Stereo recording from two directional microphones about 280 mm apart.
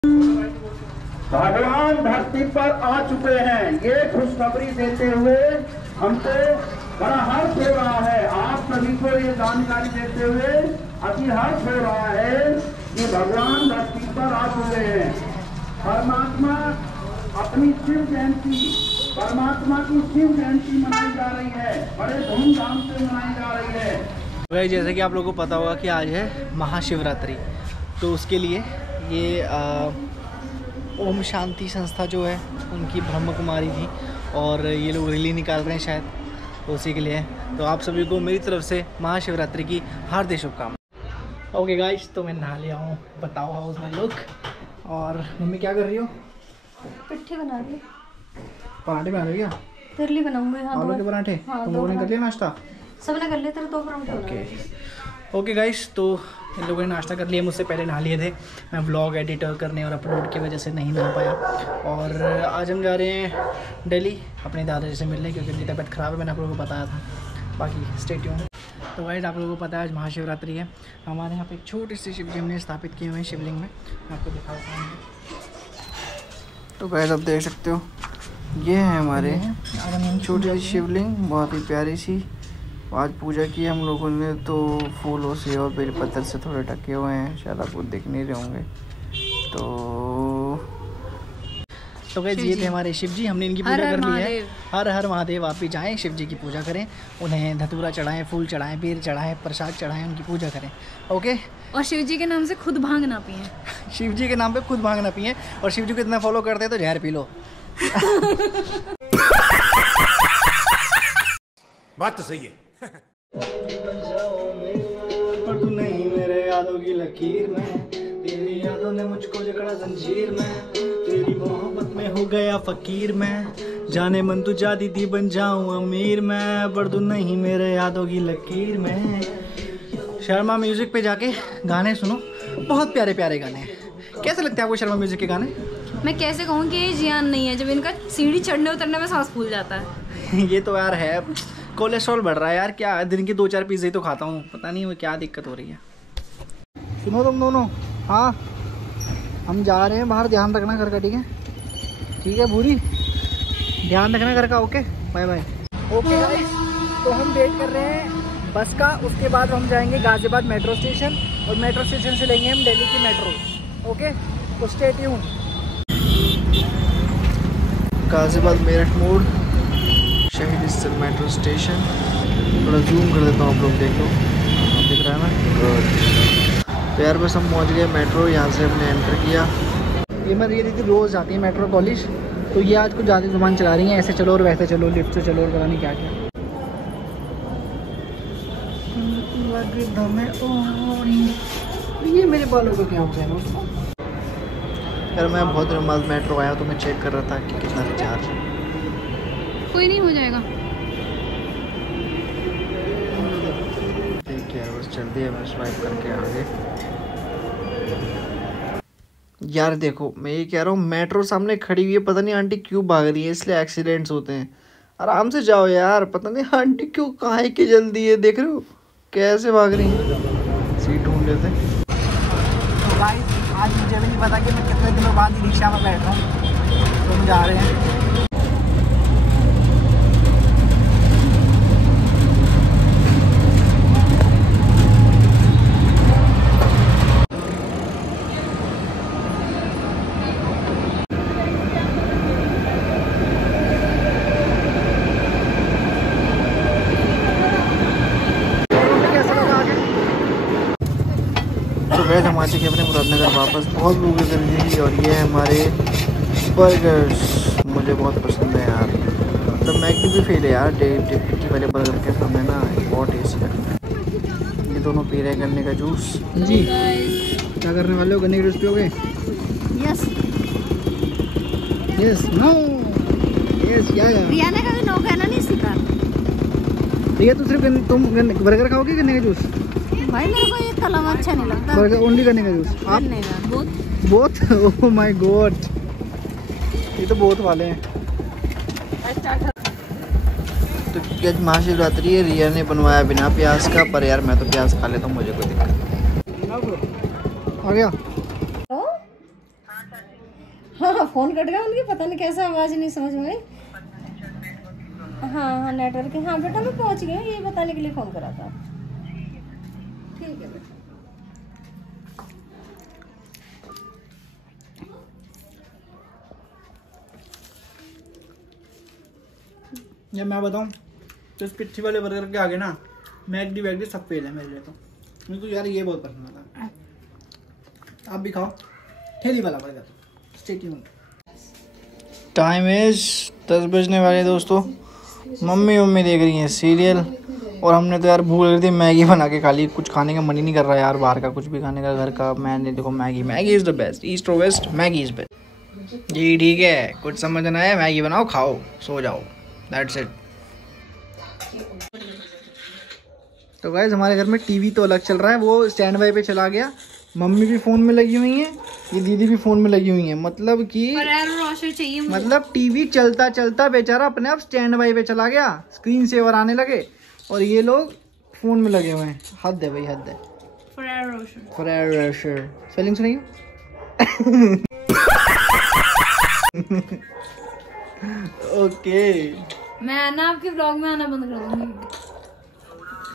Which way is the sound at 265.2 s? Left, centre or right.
Centre.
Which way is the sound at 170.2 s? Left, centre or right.
Centre.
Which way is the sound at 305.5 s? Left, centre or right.
Centre.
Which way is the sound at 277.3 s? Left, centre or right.
Centre.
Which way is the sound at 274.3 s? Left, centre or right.
Centre.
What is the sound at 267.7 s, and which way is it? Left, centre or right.
Speech, centre.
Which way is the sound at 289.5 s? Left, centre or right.
Centre.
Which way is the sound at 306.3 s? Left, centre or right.
Left.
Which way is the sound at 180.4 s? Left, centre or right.
Centre.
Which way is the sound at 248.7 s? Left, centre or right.
Centre.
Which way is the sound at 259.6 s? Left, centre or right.
Centre.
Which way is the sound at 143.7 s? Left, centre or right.
Centre.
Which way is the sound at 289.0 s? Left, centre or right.
Left.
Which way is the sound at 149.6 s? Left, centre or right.
Centre.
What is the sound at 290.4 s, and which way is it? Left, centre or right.
Speech, centre.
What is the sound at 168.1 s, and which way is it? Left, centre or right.
Speech, centre.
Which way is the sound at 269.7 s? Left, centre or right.
Centre.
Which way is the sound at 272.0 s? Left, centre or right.
Centre.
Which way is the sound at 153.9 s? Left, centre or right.
Centre.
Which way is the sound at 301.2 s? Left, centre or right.
Left.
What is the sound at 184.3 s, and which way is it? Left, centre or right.
Speech, centre.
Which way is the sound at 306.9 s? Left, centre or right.
Centre.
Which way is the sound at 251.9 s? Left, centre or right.
Centre.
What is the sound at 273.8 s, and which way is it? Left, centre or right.
Speech, centre.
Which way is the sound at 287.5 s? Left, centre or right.
Centre.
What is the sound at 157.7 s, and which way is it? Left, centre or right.
Speech, centre.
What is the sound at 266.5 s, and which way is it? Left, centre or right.
Music, left.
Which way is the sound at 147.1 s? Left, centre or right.
Centre.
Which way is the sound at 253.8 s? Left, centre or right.
Centre.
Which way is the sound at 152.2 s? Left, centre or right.
Centre.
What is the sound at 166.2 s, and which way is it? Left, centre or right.
Vehicle, centre.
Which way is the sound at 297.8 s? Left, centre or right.
Centre.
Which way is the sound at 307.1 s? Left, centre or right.
Left.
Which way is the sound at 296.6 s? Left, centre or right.
Left.